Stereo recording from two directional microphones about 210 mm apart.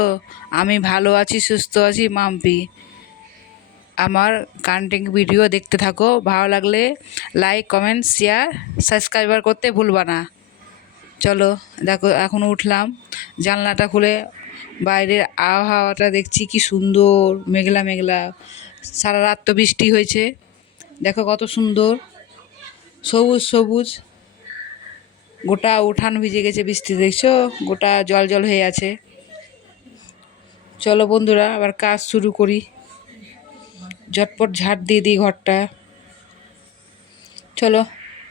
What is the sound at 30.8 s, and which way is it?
Speech, 25° left (ahead or behind).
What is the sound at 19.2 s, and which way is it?
Speech, 40° left (ahead or behind).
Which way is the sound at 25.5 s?
30° left (ahead or behind).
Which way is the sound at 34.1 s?
30° left (ahead or behind).